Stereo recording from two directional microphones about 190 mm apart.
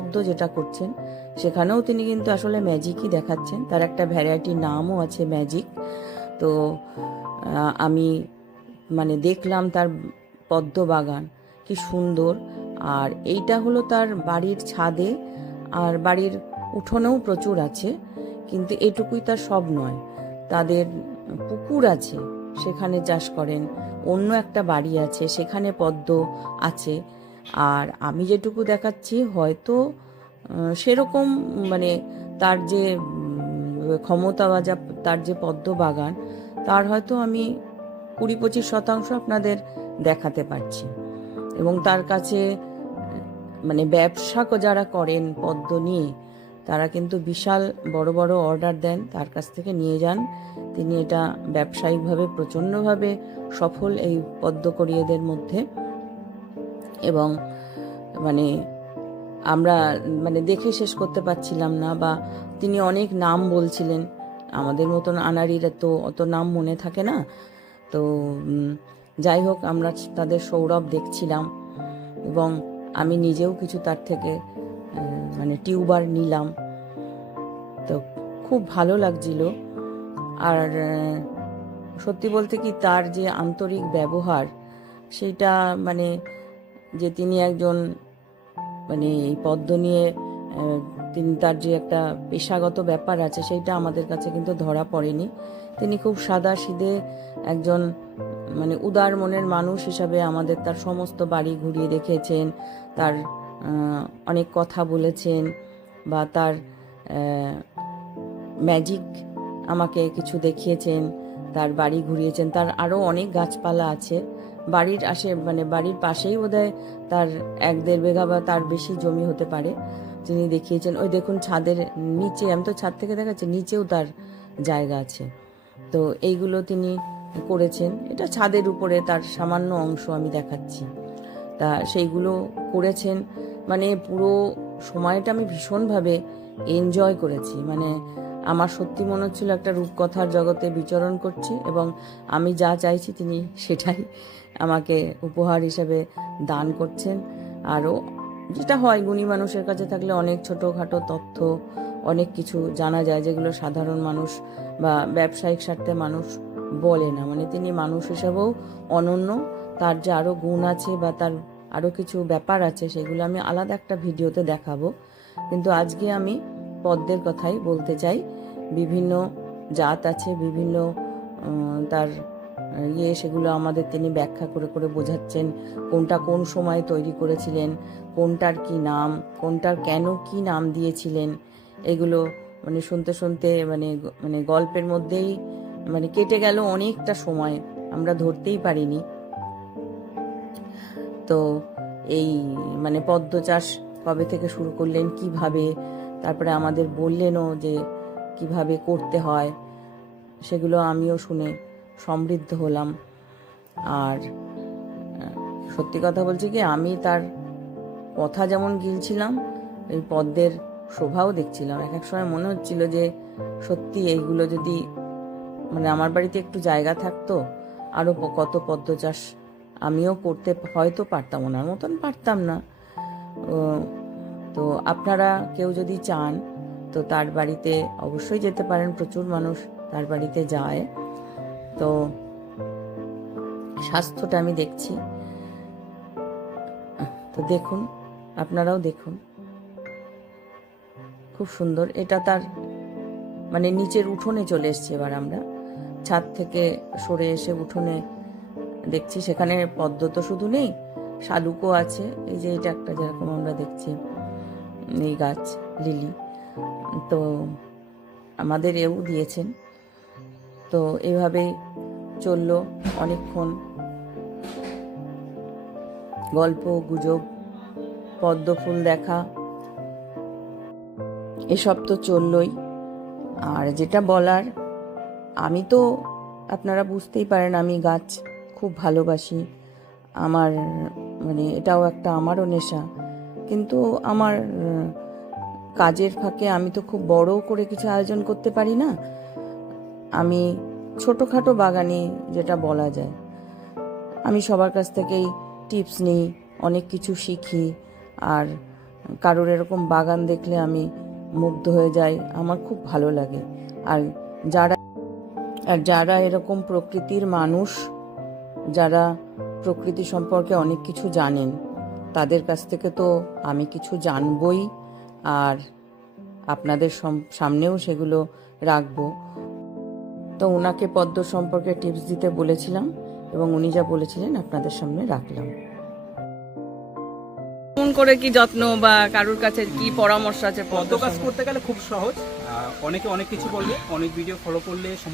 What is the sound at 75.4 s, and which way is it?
Music, 20° right (ahead or behind).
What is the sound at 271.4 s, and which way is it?
Speech, 20° right (ahead or behind).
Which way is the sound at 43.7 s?
25° right (ahead or behind).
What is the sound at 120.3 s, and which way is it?
Speech, 25° right (ahead or behind).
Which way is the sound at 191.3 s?
15° right (ahead or behind).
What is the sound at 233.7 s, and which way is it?
Speech, 15° right (ahead or behind).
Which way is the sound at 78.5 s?
20° right (ahead or behind).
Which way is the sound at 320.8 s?
15° right (ahead or behind).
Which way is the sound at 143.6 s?
20° right (ahead or behind).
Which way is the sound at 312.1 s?
20° right (ahead or behind).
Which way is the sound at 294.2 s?
15° right (ahead or behind).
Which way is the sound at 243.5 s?
15° right (ahead or behind).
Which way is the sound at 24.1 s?
15° right (ahead or behind).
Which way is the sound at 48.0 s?
20° right (ahead or behind).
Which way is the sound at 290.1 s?
15° right (ahead or behind).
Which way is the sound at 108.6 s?
25° right (ahead or behind).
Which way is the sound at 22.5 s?
20° right (ahead or behind).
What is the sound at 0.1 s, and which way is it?
Speech, 20° right (ahead or behind).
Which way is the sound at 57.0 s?
20° right (ahead or behind).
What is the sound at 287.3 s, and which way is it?
Speech, 15° right (ahead or behind).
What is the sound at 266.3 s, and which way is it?
Speech, 15° right (ahead or behind).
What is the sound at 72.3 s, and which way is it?
Music, 20° right (ahead or behind).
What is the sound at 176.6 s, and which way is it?
Speech, 20° right (ahead or behind).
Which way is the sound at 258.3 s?
15° right (ahead or behind).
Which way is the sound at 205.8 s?
15° right (ahead or behind).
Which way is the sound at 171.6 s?
20° right (ahead or behind).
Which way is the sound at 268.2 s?
15° right (ahead or behind).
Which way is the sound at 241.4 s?
15° right (ahead or behind).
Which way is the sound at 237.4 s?
15° right (ahead or behind).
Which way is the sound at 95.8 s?
25° right (ahead or behind).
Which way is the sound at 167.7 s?
20° right (ahead or behind).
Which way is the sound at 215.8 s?
15° right (ahead or behind).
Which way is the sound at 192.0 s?
20° right (ahead or behind).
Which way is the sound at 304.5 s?
15° right (ahead or behind).